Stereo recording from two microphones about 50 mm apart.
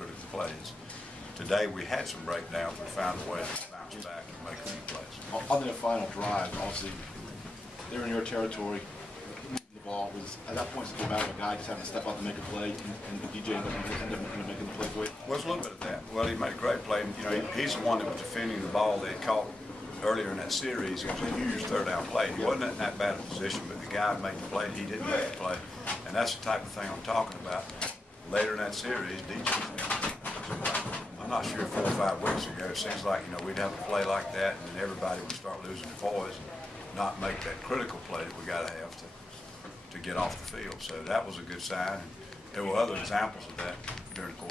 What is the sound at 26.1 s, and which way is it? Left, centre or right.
Speech, centre.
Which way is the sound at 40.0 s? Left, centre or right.
Centre.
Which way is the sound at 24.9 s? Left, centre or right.
Centre.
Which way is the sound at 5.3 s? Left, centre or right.
Left.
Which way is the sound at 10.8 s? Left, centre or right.
Left.